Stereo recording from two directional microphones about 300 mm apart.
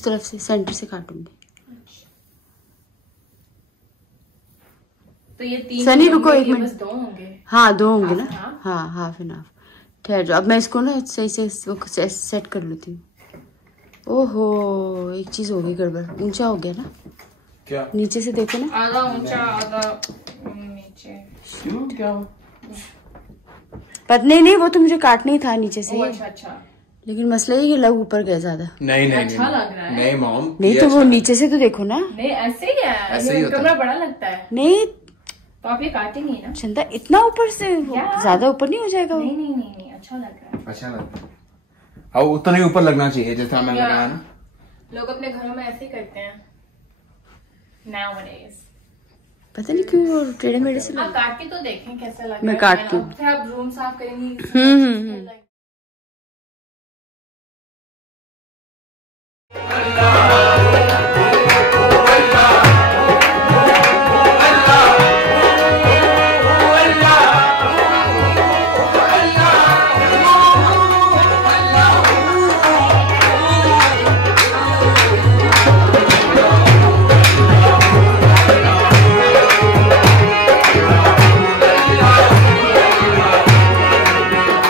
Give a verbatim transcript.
इस तरफ से सेंटर से काटूंगी। तो ये तीन सनी रुको एक मिनट, दो होंगे। हाँ दो होंगे ना, हाँ हाफ एंड हाफ। ठहर जाओ, अब मैं इसको ना सही से सेट कर लेती हूँ। ओहो एक चीज हो गई गड़बड़, ऊंचा हो गया ना। क्या? नीचे से देखो ना, आधा ऊंचा आधा नीचे। क्यों क्या? पता नहीं, नहीं वो तो मुझे काटना ही था नीचे से। अच्छा अच्छा। लेकिन मसला ये कि लग ऊपर गया ज्यादा। नहीं नहीं अच्छा लग रहा है। नहीं मॉम नहीं तो वो नीचे से तो देखो ना। नहीं ऐसे ही है, ऐसे ही कमरा बड़ा लगता है। नहीं तो आप ये काटेंगे ना चंदा, इतना ऊपर से ज्यादा ऊपर नहीं हो जाएगा? नहीं नहीं नहीं नहीं अच्छा लग रहा है। अच्छा लग रहा है, अब उतना ही ऊपर लगना चाहिए जैसा मैंने कहा ना। लोग अपने घरों में ऐसे ही करते हैं nowadays। पता नहीं क्यों टेढ़े मेढ़े से। आप काट के तो देखें कैसा लग रहा है। मैं काटती हूँ, फिर आप रूम साफ करेंगी। हम्म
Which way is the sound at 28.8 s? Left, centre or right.
Left.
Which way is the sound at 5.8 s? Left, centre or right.
Centre.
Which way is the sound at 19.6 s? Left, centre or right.
Centre.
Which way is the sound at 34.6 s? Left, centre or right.
Centre.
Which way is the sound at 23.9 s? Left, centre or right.
Centre.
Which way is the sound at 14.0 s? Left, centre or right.
Centre.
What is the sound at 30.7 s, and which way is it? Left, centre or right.
A woman's voice, centre.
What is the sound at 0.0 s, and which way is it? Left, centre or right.
A woman's voice, centre.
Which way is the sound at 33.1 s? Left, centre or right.
Centre.